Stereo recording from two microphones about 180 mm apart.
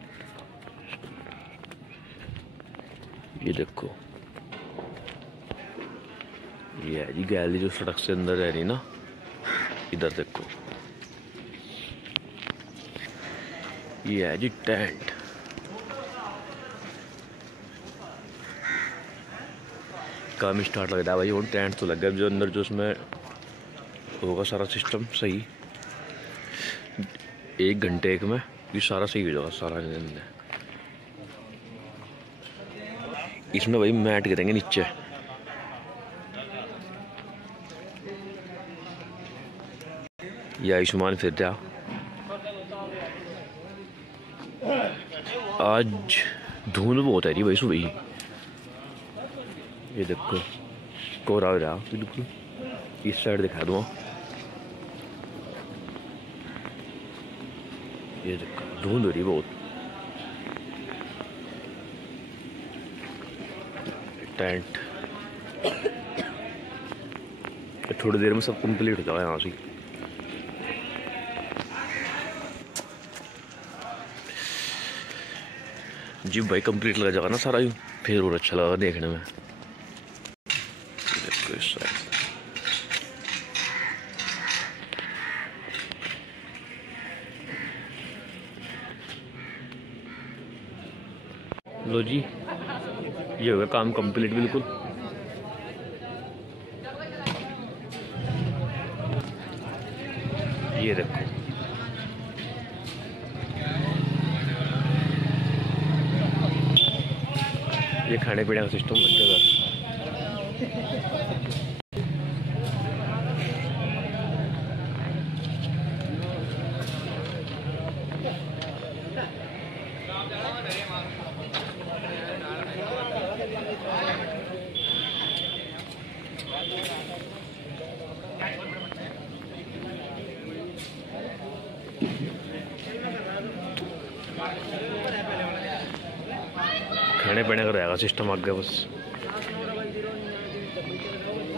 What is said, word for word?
ये देखो, ये है जी गैलरी जो सड़क से अंदर है रही ना। इधर देखो, ये है जी टेंट। काम स्टार्ट लग रहा है भाई, और टेंट तो लग गया जो अंदर, जो उसमें होगा सारा सिस्टम सही। एक घंटे एक में ये सारा सही हो जाएगा सारा। इसमें भाई मैट गिरेंगे नीचे। ये आयुष्मान फिर जा आज धुंध बहुत है जी भाई सुबह ही। ये देखो कोहरा हो रहा बिल्कुल। इस साइड दिखा दूँ, ये देखो धुंध हो रही बहुत। टेंट थोड़ी देर में सब कंप्लीट हो जाएगा यहाँ से। जी भाई कंप्लीट लगा जाएगा ना सारा यूँ, फिर और अच्छा लगा देखने में। इस साइड लो जी, ये होगा काम कंप्लीट बिल्कुल। ये देखो ये खाने पीने का सिस्टम लग जाएगा। खाने पीने का रहेगा सिस्टम आगे बस।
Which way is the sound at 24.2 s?
5° left (ahead or behind).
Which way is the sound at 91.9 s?
5° left (ahead or behind).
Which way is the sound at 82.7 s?
65° left (ahead or behind).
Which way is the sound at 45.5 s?
Centre (ahead or behind).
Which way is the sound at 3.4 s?
30° left (ahead or behind).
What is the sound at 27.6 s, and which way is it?
Speech, 5° left (ahead or behind).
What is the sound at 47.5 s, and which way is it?
A man's voice, 10° right (ahead or behind).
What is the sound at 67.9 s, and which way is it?
Speech, 15° left (ahead or behind).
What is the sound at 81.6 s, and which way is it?
Mechanisms, centre (ahead or behind).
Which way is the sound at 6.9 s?
10° left (ahead or behind).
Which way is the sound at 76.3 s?
5° left (ahead or behind).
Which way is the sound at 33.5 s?
Centre (ahead or behind).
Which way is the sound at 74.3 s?
10° left (ahead or behind).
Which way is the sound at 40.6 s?
Centre (ahead or behind).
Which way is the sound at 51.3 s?
15° left (ahead or behind).